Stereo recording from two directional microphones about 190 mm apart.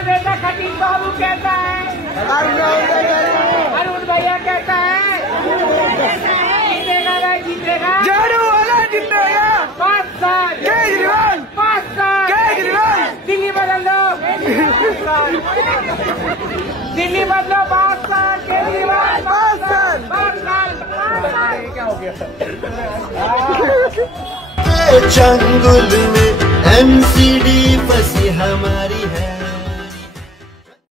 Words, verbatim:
बेटा खतीब बाबू कहता है, अरुण भैया कहता है जीतेगा भाई जीतेगा, झाड़ू वाला जीतेगा। पाँच साल केजरीवाल, पाँच साल केजरीवाल, दिल्ली बदल दो, दिल्ली बदलो, पाँच साल केजरीवाल, पाँच साल पाँच साल पाँच साल क्या हो गया चंगुल में एमसीडी फंसी हमारी है।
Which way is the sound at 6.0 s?
35° right (ahead or behind).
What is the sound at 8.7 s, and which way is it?
Chatter, 10° right (ahead or behind).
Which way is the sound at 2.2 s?
20° left (ahead or behind).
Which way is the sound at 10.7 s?
10° right (ahead or behind).